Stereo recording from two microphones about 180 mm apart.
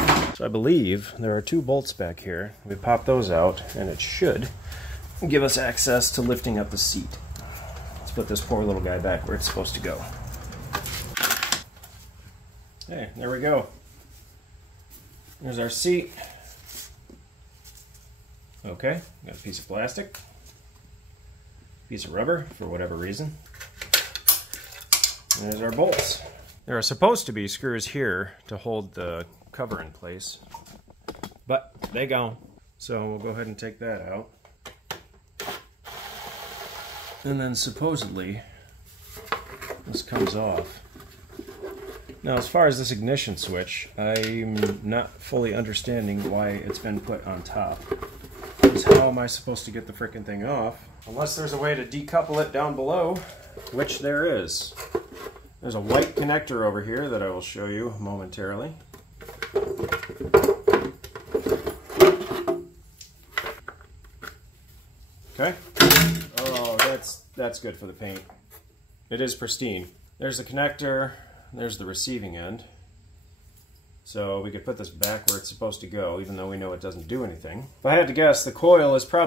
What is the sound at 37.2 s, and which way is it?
Speech, 70° right (ahead or behind).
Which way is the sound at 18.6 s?
45° right (ahead or behind).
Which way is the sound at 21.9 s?
45° right (ahead or behind).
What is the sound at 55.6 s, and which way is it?
Speech, 25° left (ahead or behind).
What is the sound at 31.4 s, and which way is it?
Speech, 45° right (ahead or behind).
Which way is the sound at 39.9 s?
60° right (ahead or behind).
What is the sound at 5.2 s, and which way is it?
Speech, 10° left (ahead or behind).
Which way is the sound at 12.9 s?
45° right (ahead or behind).